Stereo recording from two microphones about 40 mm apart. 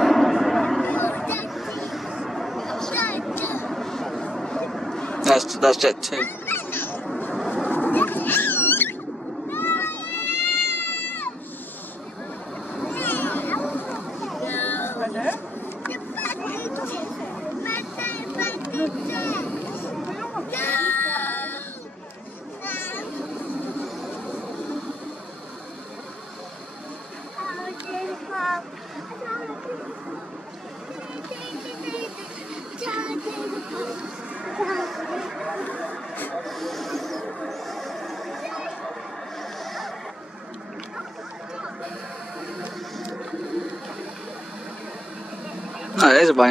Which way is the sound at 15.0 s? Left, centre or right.
Left.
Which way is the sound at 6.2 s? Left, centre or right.
Left.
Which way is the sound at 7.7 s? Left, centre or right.
Left.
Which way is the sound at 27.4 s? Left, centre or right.
Centre.